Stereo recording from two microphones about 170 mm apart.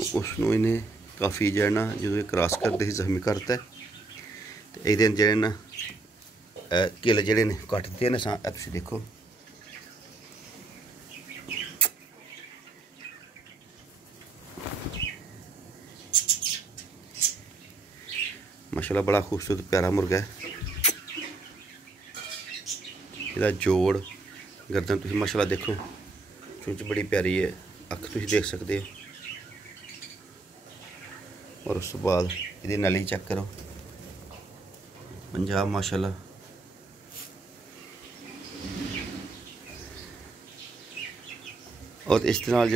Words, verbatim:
ਉਸ ਨੂੰ ਇਹਨੇ ਕਾਫੀ ਜਿਹੜਾ ਨਾ ਜਦੋਂ ਇਹ ਕ੍ਰਾਸ ਕਰਦੇ ਸੀ ਜ਼ਖਮੀ ਕਰਤਾ ਤੇ ਇਹਦੇ ਜਿਹੜੇ ਨਾ ਕਿਲ ਜਿਹੜੇ ਨੇ ਕੱਟ ਦਿੱਤੇ ਨੇ ਸਾਂ। ਤੁਸੀਂ ਦੇਖੋ माशाल्लाह बड़ा खूबसूरत प्यारा मुर्गा है। इसका जोड़ गर्दन तुम माशाल्लाह देखो, चुंच बड़ी प्यारी है, अख तुम देख सकते हो। और उस बाद ये नली चेक करो, पंजाब माशाल्लाह और इस तरह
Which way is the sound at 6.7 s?
30° left (ahead or behind).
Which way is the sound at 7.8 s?
35° left (ahead or behind).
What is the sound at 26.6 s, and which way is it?
Speech, 5° left (ahead or behind).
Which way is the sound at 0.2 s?
15° left (ahead or behind).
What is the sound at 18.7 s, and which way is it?
Speech, 10° left (ahead or behind).